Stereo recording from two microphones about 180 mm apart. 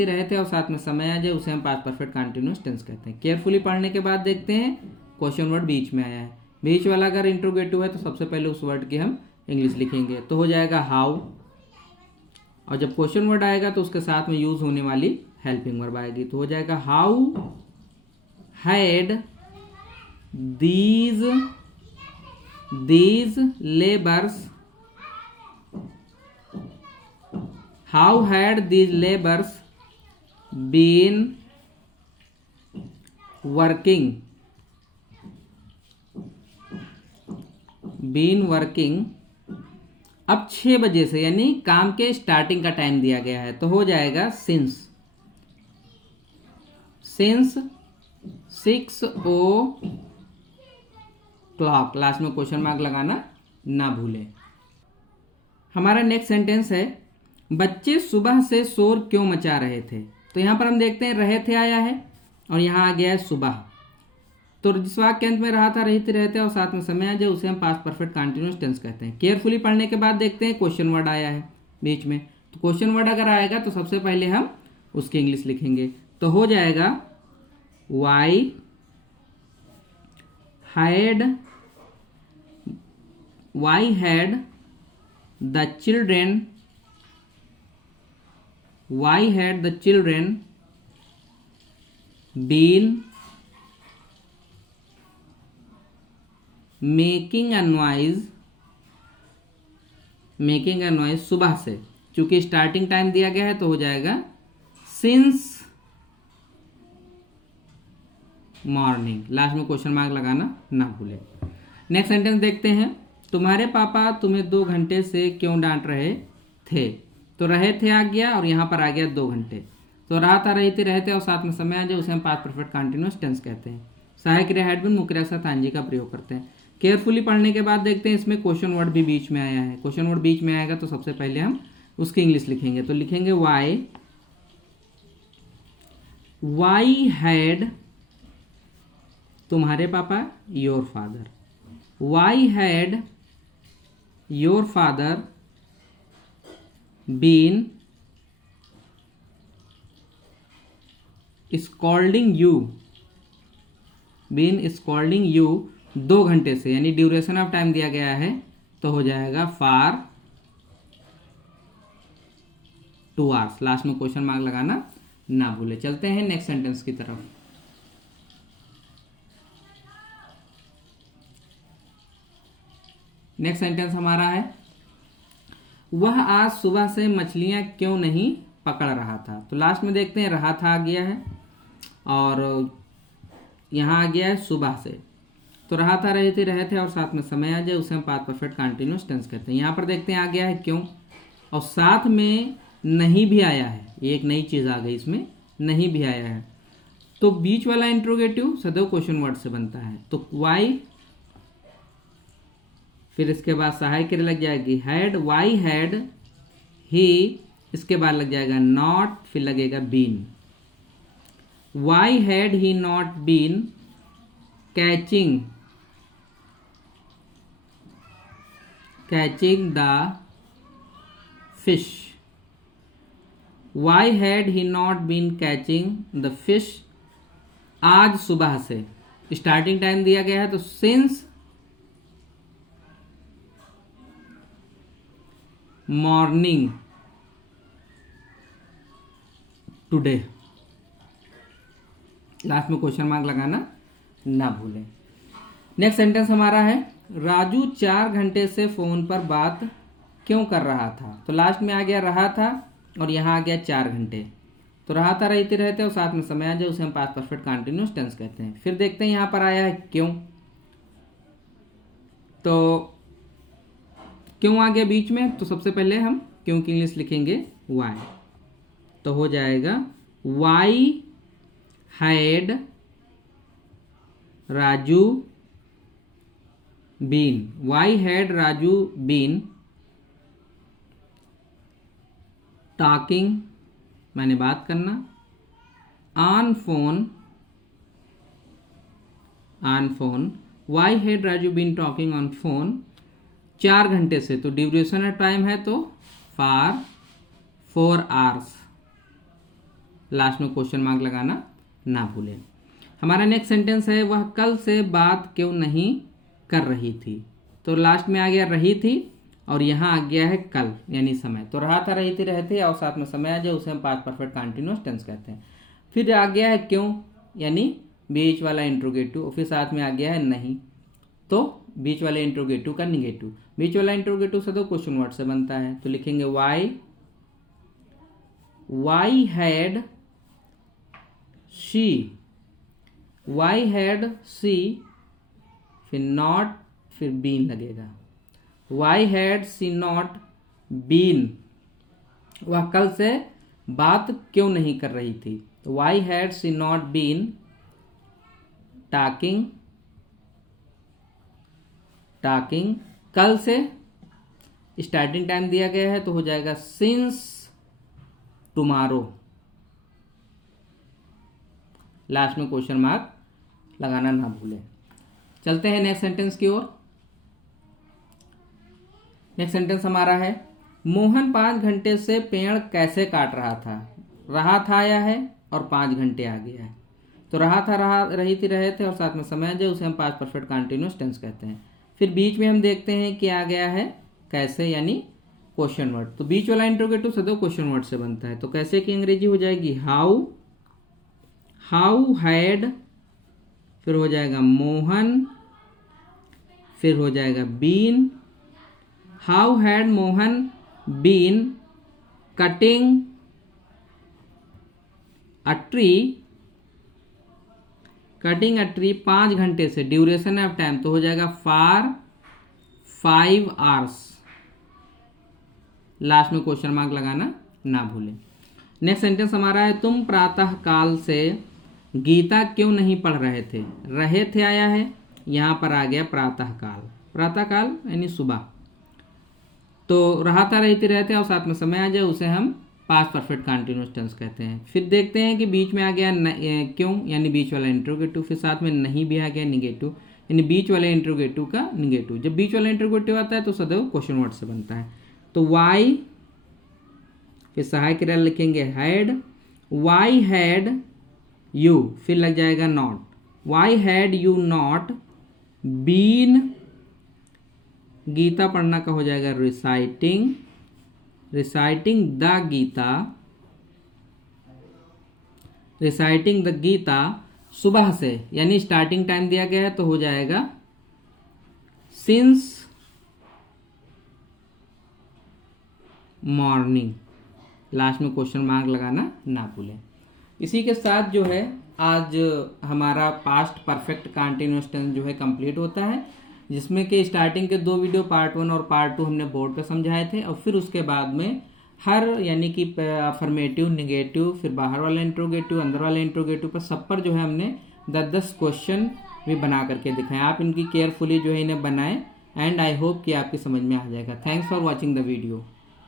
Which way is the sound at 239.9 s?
55° left (ahead or behind).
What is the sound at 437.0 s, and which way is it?
Speech, 55° left (ahead or behind).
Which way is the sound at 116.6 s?
55° left (ahead or behind).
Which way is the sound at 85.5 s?
65° left (ahead or behind).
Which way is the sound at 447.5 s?
55° left (ahead or behind).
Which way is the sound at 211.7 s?
60° left (ahead or behind).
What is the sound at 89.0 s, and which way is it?
Speech, 60° left (ahead or behind).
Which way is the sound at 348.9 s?
55° left (ahead or behind).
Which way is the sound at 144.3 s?
60° left (ahead or behind).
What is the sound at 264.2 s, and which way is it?
Speech, 65° left (ahead or behind).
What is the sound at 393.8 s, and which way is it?
Speech, 60° left (ahead or behind).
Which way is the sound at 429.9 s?
60° left (ahead or behind).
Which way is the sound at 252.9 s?
55° left (ahead or behind).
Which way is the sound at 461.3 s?
55° left (ahead or behind).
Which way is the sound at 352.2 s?
55° left (ahead or behind).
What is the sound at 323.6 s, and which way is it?
Speech, 55° left (ahead or behind).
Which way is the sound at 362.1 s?
50° left (ahead or behind).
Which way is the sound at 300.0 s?
60° left (ahead or behind).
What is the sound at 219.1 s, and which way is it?
Speech, 60° left (ahead or behind).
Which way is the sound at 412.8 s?
60° left (ahead or behind).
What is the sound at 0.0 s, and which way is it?
Speech, 50° left (ahead or behind).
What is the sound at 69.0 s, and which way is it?
Speech, 55° left (ahead or behind).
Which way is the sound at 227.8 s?
60° left (ahead or behind).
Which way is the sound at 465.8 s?
55° left (ahead or behind).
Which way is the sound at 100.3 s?
60° left (ahead or behind).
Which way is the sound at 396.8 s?
60° left (ahead or behind).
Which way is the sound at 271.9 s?
60° left (ahead or behind).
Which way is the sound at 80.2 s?
60° left (ahead or behind).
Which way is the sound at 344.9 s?
55° left (ahead or behind).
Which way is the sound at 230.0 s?
60° left (ahead or behind).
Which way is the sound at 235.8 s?
55° left (ahead or behind).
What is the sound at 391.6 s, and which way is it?
Speech, 60° left (ahead or behind).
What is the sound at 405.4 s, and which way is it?
Speech, 55° left (ahead or behind).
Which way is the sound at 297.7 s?
60° left (ahead or behind).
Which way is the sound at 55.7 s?
55° left (ahead or behind).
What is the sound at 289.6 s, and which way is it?
Speech, 60° left (ahead or behind).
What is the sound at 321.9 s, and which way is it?
Speech, 50° left (ahead or behind).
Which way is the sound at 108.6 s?
55° left (ahead or behind).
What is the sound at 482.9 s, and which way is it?
Speech, 50° left (ahead or behind).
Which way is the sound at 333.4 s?
55° left (ahead or behind).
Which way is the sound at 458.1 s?
55° left (ahead or behind).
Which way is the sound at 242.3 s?
55° left (ahead or behind).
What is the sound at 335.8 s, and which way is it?
Speech, 55° left (ahead or behind).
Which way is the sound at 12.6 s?
60° left (ahead or behind).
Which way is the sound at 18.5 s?
60° left (ahead or behind).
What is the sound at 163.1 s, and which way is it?
Speech, 55° left (ahead or behind).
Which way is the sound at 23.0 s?
60° left (ahead or behind).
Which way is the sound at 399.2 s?
60° left (ahead or behind).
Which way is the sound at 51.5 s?
55° left (ahead or behind).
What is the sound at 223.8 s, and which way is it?
Speech, 60° left (ahead or behind).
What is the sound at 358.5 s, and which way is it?
Speech, 50° left (ahead or behind).